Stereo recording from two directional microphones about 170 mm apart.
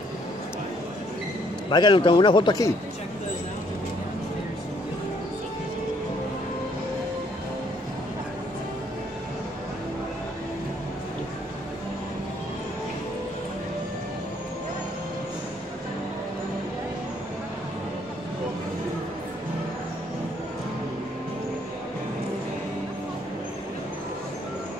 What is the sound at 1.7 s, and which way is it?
A man's voice, 25° left (ahead or behind).